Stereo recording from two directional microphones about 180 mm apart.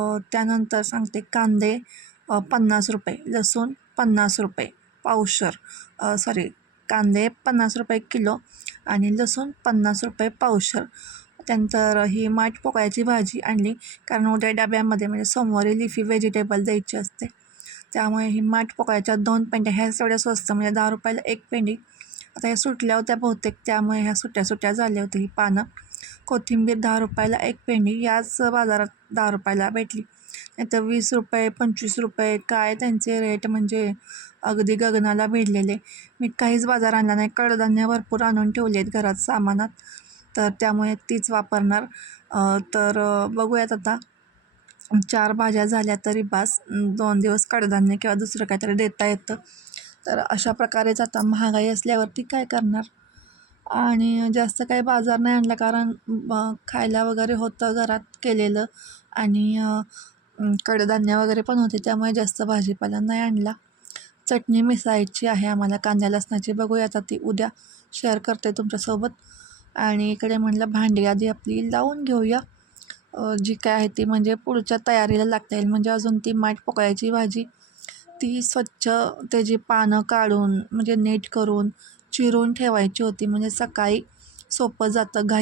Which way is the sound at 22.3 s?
40° right (ahead or behind).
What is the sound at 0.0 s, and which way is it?
Speech, 35° right (ahead or behind).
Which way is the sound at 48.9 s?
30° right (ahead or behind).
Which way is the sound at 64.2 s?
45° right (ahead or behind).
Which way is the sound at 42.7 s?
35° right (ahead or behind).